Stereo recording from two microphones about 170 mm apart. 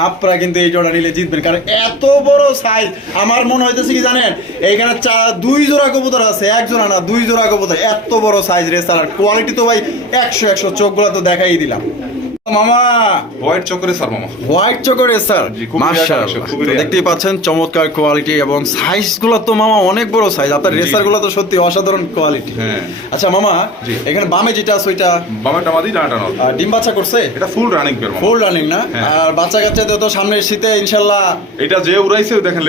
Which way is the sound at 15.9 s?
Centre (ahead or behind).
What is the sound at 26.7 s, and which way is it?
A man's voice, 30° left (ahead or behind).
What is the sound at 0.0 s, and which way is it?
A man's voice, 30° left (ahead or behind).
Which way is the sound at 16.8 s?
Centre (ahead or behind).